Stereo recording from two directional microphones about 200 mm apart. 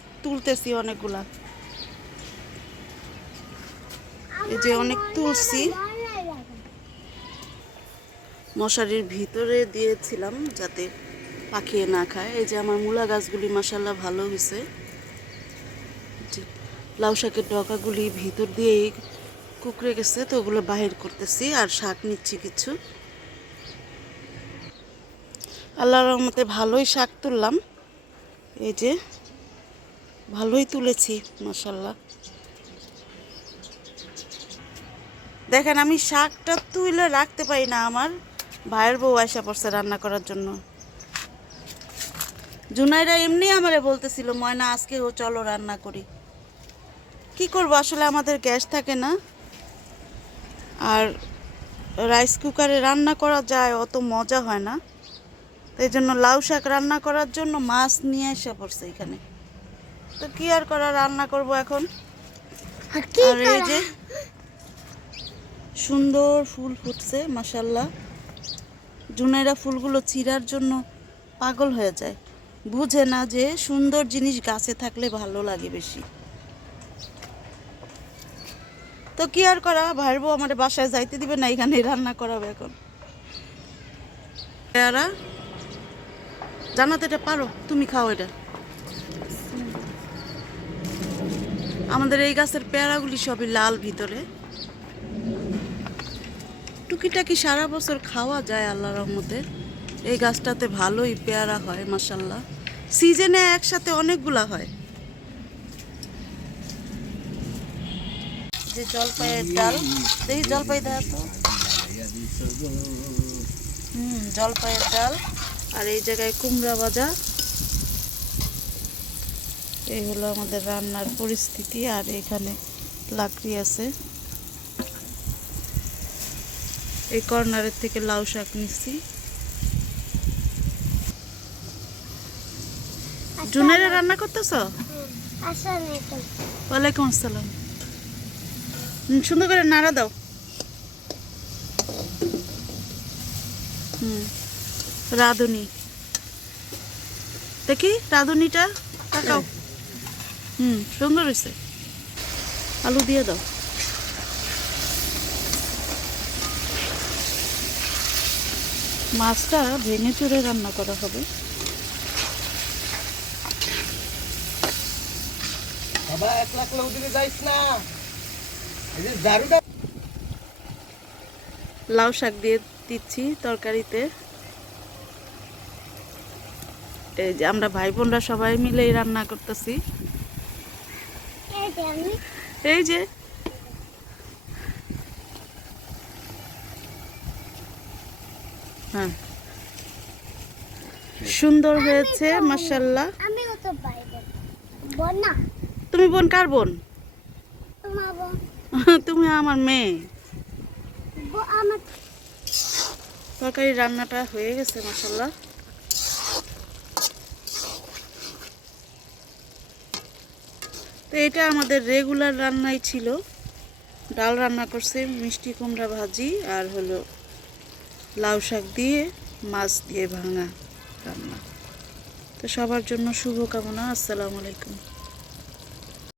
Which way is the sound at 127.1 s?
5° left (ahead or behind).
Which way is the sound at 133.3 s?
5° right (ahead or behind).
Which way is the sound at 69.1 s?
10° left (ahead or behind).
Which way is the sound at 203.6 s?
Centre (ahead or behind).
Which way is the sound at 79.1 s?
10° left (ahead or behind).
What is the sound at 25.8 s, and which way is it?
Speech, centre (ahead or behind).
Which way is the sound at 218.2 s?
Centre (ahead or behind).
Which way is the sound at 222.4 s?
Centre (ahead or behind).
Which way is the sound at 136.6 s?
5° left (ahead or behind).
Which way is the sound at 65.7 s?
10° left (ahead or behind).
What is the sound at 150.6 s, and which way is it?
Speech, 5° left (ahead or behind).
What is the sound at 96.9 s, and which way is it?
Speech, 5° right (ahead or behind).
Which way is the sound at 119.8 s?
5° left (ahead or behind).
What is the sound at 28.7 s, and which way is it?
Speech, centre (ahead or behind).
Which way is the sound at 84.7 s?
5° left (ahead or behind).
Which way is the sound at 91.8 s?
Centre (ahead or behind).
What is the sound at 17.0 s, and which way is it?
Speech, centre (ahead or behind).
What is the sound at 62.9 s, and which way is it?
A child's voice, 15° right (ahead or behind).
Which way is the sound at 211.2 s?
Centre (ahead or behind).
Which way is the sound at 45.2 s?
5° left (ahead or behind).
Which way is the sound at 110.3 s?
Centre (ahead or behind).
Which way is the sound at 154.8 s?
20° right (ahead or behind).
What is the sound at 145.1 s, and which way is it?
Speech, centre (ahead or behind).